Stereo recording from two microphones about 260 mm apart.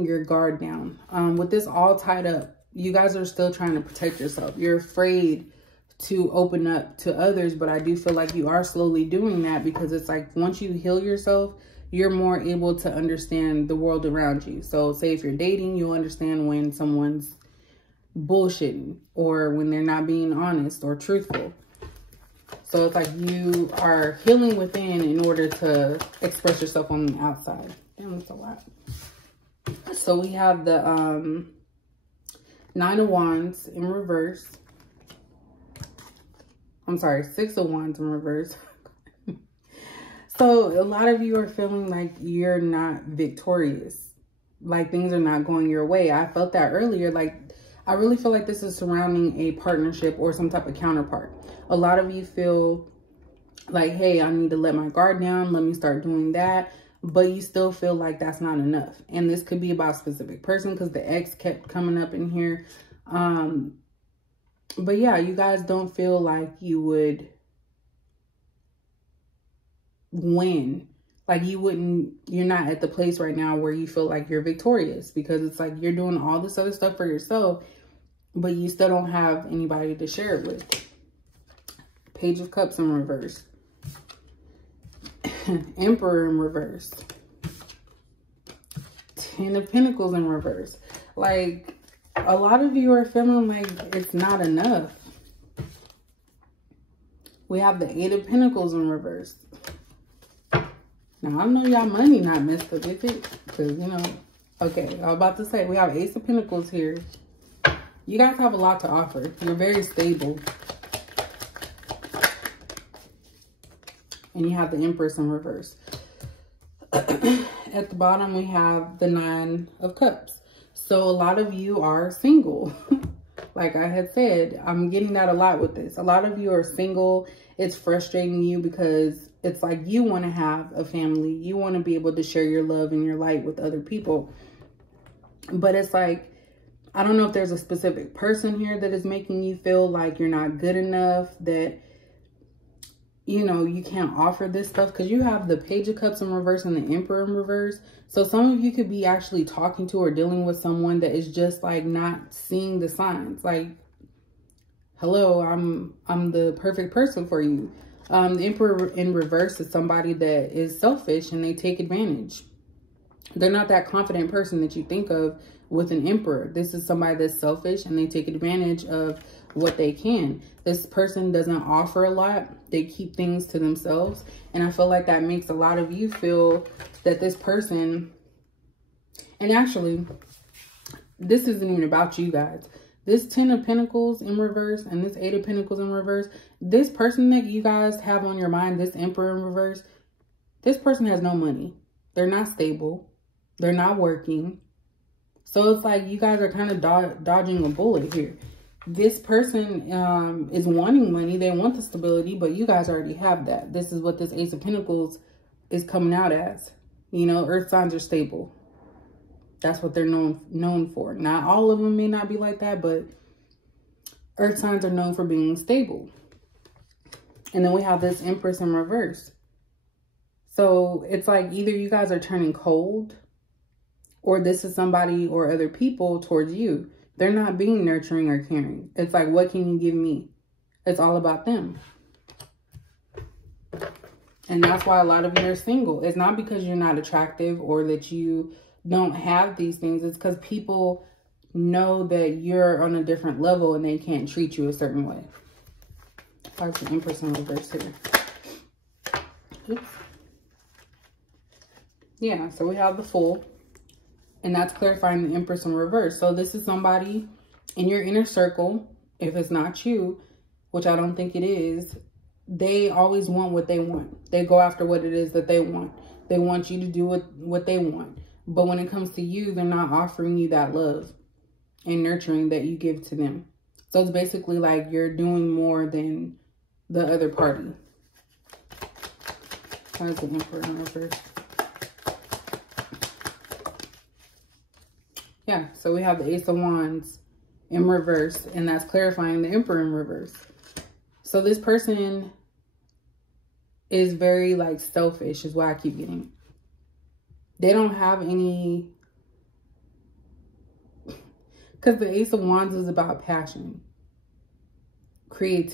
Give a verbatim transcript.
your guard down. Um, with this all tied up, you guys are still trying to protect yourself. You're afraid to open up to others, but I do feel like you are slowly doing that, because it's like once you heal yourself, you're more able to understand the world around you. So say if you're dating, you'll understand when someone's bullshitting or when they're not being honest or truthful. So it's like you are healing within in order to express yourself on the outside. Damn, that's a lot. So we have the um, Nine of Wands in reverse. I'm sorry, Six of Wands in reverse. So a lot of you are feeling like you're not victorious. Like things are not going your way. I felt that earlier. Like I really feel like this is surrounding a partnership or some type of counterpart. A lot of you feel like, hey, I need to let my guard down. Let me start doing that. But you still feel like that's not enough. And this could be about a specific person because the ex kept coming up in here. Um, but yeah, you guys don't feel like you would win. Like you wouldn't, you're not at the place right now where you feel like you're victorious, because it's like you're doing all this other stuff for yourself, but you still don't have anybody to share it with. Page of Cups in reverse. Emperor in reverse. Ten of Pentacles in reverse. Like a lot of you are feeling like it's not enough. We have the Eight of Pentacles in reverse. Now, I know y'all money not messed up, is it? Because, you know, okay, I was about to say, we have Ace of Pentacles here. You guys have a lot to offer. You're very stable. And you have the Empress in reverse. At the bottom, we have the Nine of Cups. So, a lot of you are single. Like I had said, I'm getting that a lot with this. A lot of you are single. It's frustrating you because it's like you want to have a family. You want to be able to share your love and your light with other people. But it's like, I don't know if there's a specific person here that is making you feel like you're not good enough, that, you know, you can't offer this stuff, because you have the Page of Cups in reverse and the Emperor in reverse. So some of you could be actually talking to or dealing with someone that is just like not seeing the signs. Like hello, I'm I'm the perfect person for you. Um, the Emperor in reverse is somebody that is selfish and they take advantage. They're not that confident person that you think of with an Emperor. This is somebody that's selfish and they take advantage of what they can. This person doesn't offer a lot. They keep things to themselves. And I feel like that makes a lot of you feel that this person, and actually, this isn't even about you guys. This Ten of Pentacles in reverse and this Eight of Pentacles in reverse, this person that you guys have on your mind, this Emperor in reverse, this person has no money. They're not stable. They're not working. So it's like you guys are kind of do dodging a bullet here. This person um, is wanting money. They want the stability, but you guys already have that. This is what this Ace of Pentacles is coming out as. You know, earth signs are stable. That's what they're known known for. Not all of them may not be like that, but earth signs are known for being stable. And then we have this Empress in reverse. So it's like either you guys are turning cold, or this is somebody or other people towards you. They're not being nurturing or caring. It's like, what can you give me? It's all about them. And that's why a lot of you are single. It's not because you're not attractive or that you don't have these things. It's because people know that you're on a different level and they can't treat you a certain way. Why's the Empress in reverse here? Oops. Yeah, so we have the Fool. And that's clarifying the Empress in reverse. So this is somebody in your inner circle, if it's not you, which I don't think it is, they always want what they want. They go after what it is that they want. They want you to do what, what they want. But when it comes to you, they're not offering you that love and nurturing that you give to them. So it's basically like you're doing more than the other party. How's the Emperor in reverse? Yeah, so we have the Ace of Wands in reverse, and that's clarifying the Emperor in reverse. So this person is very, like, selfish is what I keep getting. They don't have any, because the Ace of Wands is about passion, creativity.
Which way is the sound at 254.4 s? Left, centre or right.
Centre.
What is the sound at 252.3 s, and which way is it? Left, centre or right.
Speech, centre.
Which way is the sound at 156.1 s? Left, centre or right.
Centre.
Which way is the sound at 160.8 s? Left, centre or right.
Centre.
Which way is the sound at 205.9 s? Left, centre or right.
Centre.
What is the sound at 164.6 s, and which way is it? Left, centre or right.
Speech, centre.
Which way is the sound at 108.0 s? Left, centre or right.
Centre.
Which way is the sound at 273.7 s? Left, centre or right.
Centre.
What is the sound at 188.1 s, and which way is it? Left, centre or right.
Speech, centre.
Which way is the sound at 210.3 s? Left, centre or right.
Centre.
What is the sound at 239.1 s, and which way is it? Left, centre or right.
Speech, centre.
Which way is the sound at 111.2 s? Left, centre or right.
Centre.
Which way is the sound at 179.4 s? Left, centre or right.
Centre.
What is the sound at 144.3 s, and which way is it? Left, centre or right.
Speech, centre.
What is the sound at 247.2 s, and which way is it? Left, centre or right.
Speech, centre.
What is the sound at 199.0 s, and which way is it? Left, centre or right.
Speech, centre.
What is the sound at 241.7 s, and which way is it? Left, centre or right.
Speech, centre.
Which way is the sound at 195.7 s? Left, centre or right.
Centre.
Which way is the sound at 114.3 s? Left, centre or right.
Centre.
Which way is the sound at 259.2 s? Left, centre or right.
Centre.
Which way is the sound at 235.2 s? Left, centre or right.
Centre.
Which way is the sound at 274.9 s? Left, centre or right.
Centre.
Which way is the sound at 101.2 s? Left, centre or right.
Centre.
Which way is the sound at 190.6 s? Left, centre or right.
Centre.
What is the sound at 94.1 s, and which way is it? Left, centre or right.
Speech, centre.